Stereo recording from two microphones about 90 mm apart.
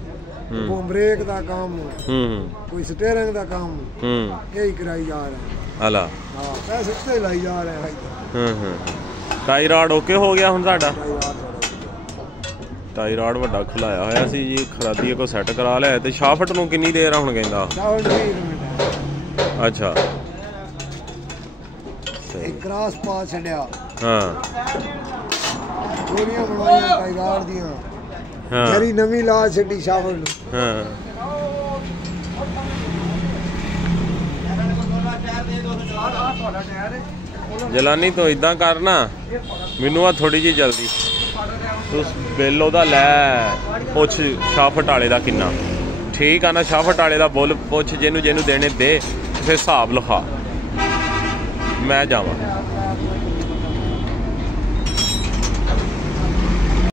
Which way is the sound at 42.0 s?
35° right (ahead or behind).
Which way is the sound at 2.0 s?
75° right (ahead or behind).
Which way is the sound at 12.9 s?
25° right (ahead or behind).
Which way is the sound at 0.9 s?
20° right (ahead or behind).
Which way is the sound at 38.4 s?
35° right (ahead or behind).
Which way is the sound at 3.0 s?
20° right (ahead or behind).